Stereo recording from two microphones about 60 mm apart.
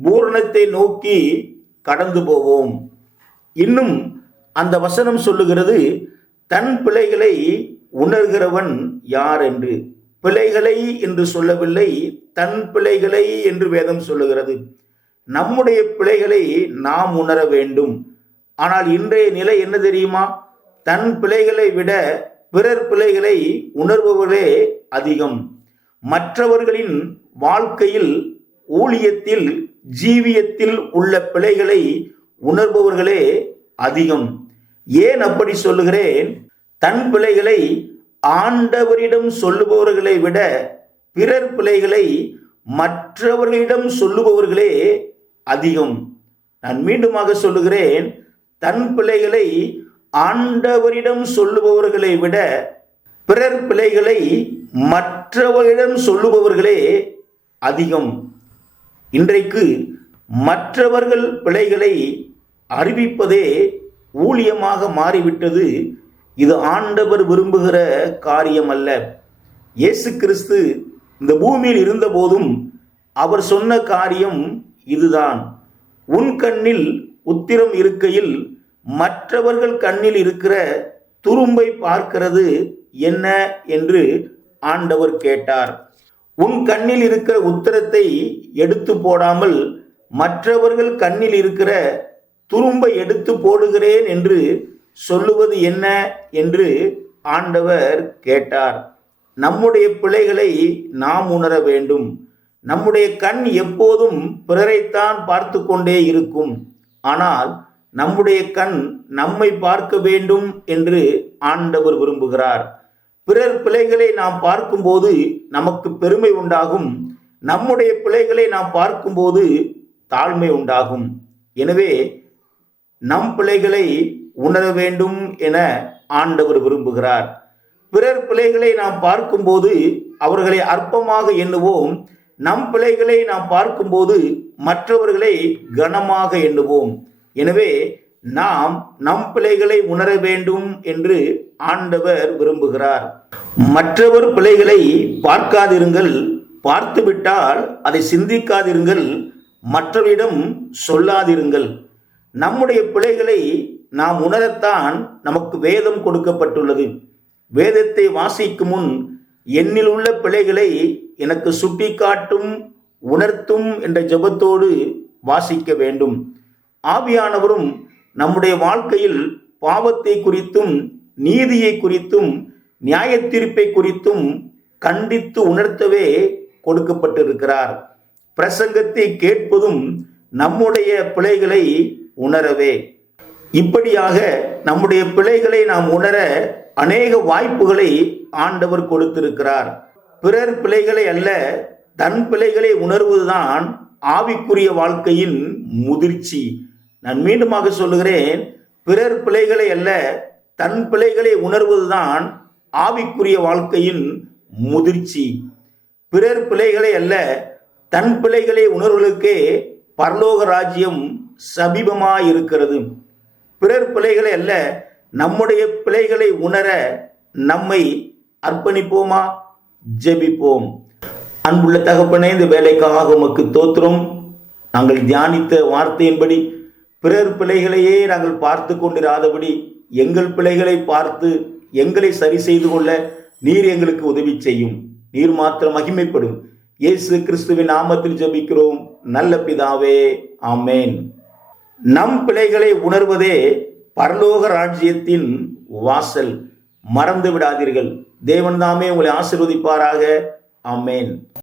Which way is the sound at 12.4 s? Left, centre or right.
Centre.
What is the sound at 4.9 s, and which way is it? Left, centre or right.
A man's voice, right.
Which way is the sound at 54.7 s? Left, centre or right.
Centre.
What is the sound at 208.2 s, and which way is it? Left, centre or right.
A man's voice, centre.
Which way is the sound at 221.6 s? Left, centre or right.
Centre.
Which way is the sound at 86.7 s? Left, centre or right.
Centre.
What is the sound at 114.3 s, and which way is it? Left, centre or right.
Speech, centre.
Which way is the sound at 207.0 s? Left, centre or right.
Centre.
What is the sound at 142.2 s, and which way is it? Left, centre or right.
A man's voice, centre.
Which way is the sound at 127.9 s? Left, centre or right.
Centre.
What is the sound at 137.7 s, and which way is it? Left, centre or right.
A man's voice, centre.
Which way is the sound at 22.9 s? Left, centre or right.
Centre.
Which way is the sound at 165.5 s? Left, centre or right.
Centre.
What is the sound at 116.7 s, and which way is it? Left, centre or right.
A man's voice, centre.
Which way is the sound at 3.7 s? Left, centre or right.
Right.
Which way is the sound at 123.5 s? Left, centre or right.
Centre.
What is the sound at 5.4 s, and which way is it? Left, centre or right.
Speech, centre.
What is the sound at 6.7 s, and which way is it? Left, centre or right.
A man's voice, centre.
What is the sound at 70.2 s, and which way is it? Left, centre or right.
A man's voice, centre.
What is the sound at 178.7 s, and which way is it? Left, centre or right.
A man's voice, centre.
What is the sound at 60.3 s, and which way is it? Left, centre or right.
Mantra, centre.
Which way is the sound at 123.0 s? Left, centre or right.
Centre.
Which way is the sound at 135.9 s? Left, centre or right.
Centre.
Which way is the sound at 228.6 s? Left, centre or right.
Centre.